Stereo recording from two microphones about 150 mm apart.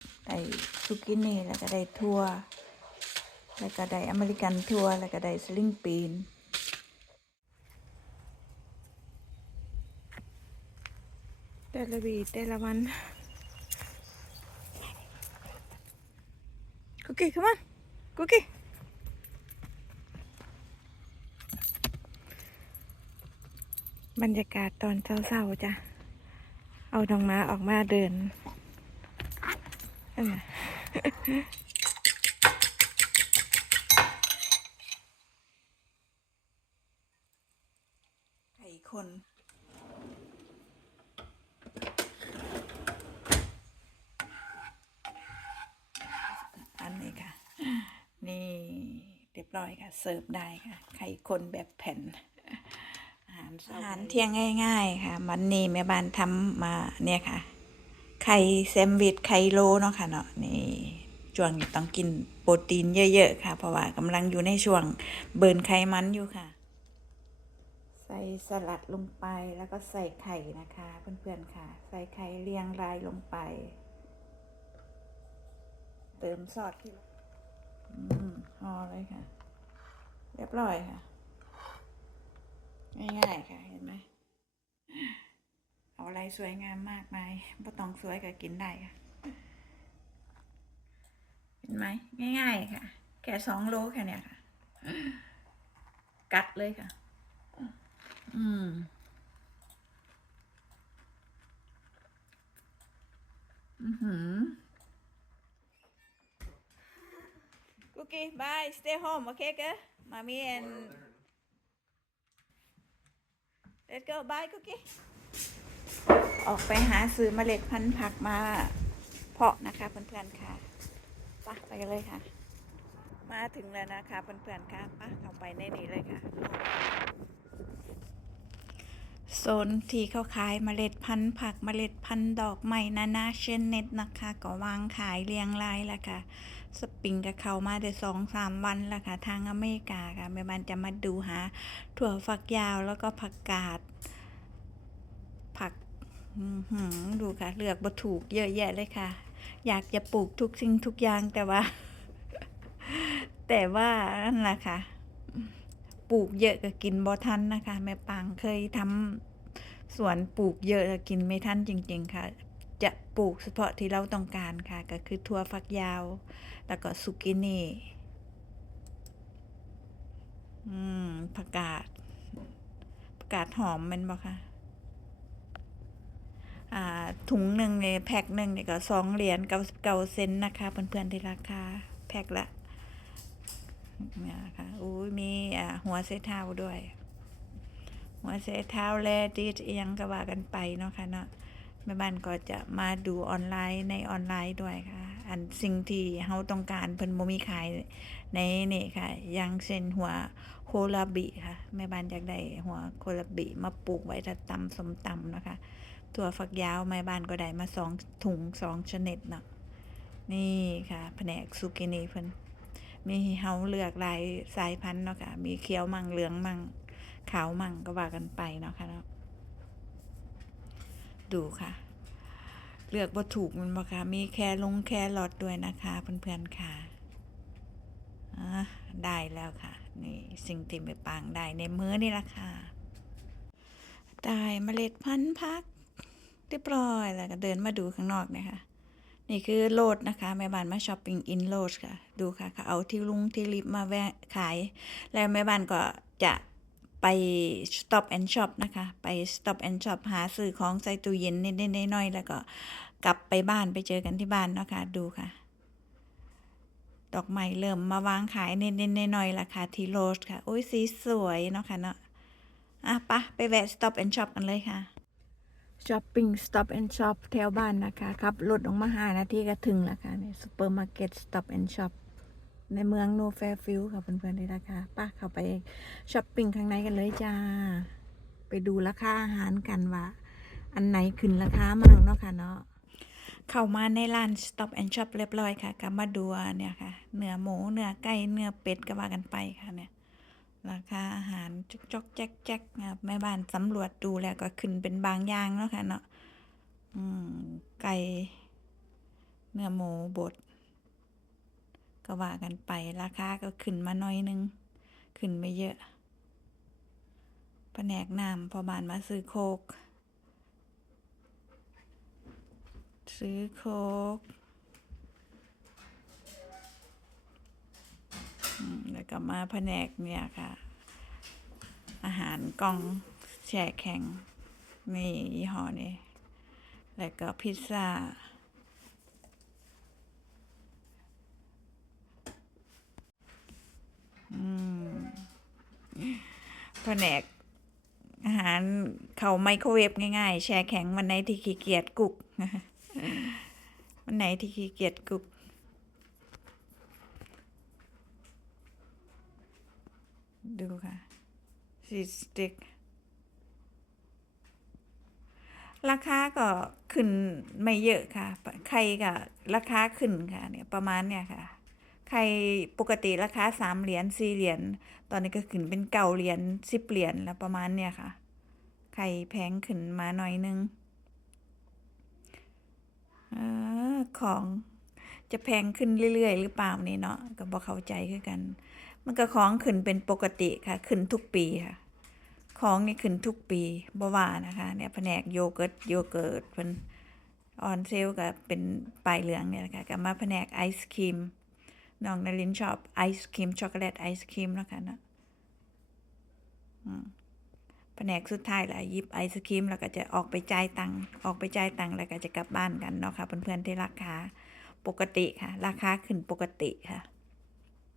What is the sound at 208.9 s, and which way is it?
A woman's voice, 65° right (ahead or behind).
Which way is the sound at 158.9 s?
10° right (ahead or behind).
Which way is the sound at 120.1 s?
Centre (ahead or behind).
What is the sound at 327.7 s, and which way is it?
Speech, 5° left (ahead or behind).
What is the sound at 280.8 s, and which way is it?
Speech, centre (ahead or behind).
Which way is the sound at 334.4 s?
5° right (ahead or behind).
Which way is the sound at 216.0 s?
5° right (ahead or behind).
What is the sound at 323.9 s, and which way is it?
Speech, 5° left (ahead or behind).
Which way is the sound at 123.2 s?
15° right (ahead or behind).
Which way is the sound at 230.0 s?
50° right (ahead or behind).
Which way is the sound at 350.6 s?
Centre (ahead or behind).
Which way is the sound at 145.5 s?
5° right (ahead or behind).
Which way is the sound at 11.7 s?
15° right (ahead or behind).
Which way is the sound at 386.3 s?
Centre (ahead or behind).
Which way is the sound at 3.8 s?
15° left (ahead or behind).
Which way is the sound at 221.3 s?
5° right (ahead or behind).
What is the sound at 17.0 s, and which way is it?
A woman's voice, 5° right (ahead or behind).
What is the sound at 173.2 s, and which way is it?
Speech, 5° right (ahead or behind).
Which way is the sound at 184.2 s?
5° left (ahead or behind).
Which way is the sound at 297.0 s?
20° right (ahead or behind).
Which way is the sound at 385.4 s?
10° right (ahead or behind).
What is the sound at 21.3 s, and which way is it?
Keys jangling, 10° left (ahead or behind).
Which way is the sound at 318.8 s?
5° left (ahead or behind).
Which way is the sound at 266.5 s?
5° right (ahead or behind).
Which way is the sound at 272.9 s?
15° left (ahead or behind).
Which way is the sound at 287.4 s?
15° right (ahead or behind).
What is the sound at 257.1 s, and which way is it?
A woman's voice, centre (ahead or behind).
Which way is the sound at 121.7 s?
10° right (ahead or behind).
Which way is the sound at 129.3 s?
Centre (ahead or behind).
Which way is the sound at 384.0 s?
Centre (ahead or behind).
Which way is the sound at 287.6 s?
10° left (ahead or behind).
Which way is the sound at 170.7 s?
5° right (ahead or behind).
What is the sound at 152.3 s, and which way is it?
Gasp, centre (ahead or behind).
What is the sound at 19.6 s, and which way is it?
Run, 5° right (ahead or behind).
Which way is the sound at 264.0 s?
10° left (ahead or behind).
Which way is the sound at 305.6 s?
5° left (ahead or behind).